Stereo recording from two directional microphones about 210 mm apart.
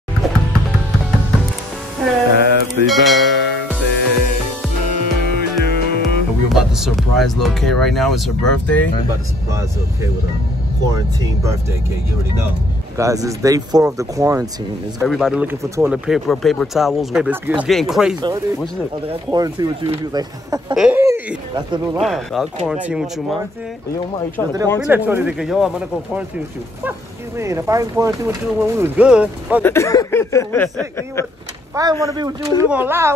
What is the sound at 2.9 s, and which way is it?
Speech, centre (ahead or behind).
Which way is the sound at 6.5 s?
Centre (ahead or behind).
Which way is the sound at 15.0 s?
Centre (ahead or behind).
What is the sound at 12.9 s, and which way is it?
Speech, 15° right (ahead or behind).